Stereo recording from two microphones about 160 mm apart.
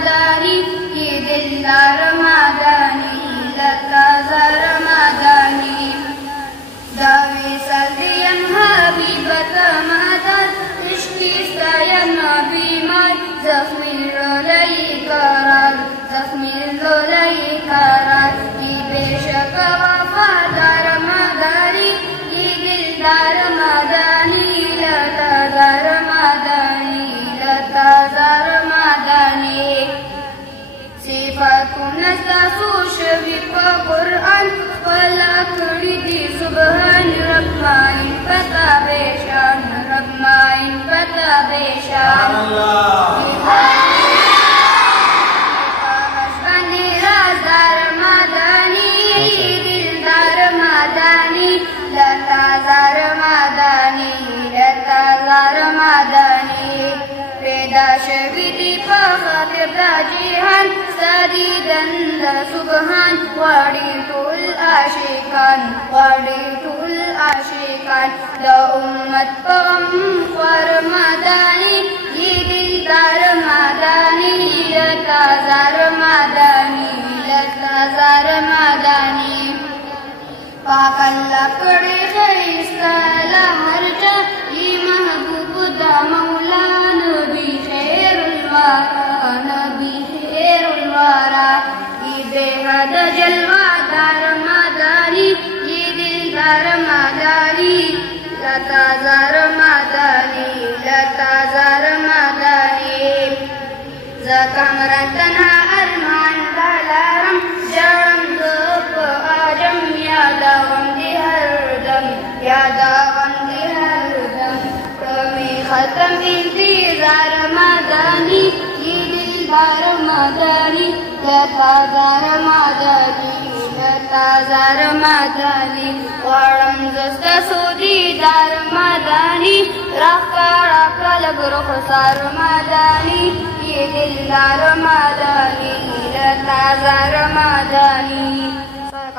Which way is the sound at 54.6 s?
10° right (ahead or behind).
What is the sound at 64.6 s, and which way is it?
A woman's voice, 10° right (ahead or behind).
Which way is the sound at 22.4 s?
15° right (ahead or behind).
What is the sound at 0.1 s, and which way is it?
Music, 20° right (ahead or behind).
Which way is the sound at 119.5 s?
25° right (ahead or behind).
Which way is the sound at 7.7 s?
15° right (ahead or behind).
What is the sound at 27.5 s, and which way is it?
Carnatic music, 15° right (ahead or behind).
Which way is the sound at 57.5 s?
10° right (ahead or behind).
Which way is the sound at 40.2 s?
15° right (ahead or behind).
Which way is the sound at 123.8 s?
20° right (ahead or behind).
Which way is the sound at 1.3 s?
15° right (ahead or behind).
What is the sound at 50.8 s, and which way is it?
Child singing, 15° right (ahead or behind).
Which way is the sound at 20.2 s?
15° right (ahead or behind).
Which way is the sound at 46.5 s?
10° right (ahead or behind).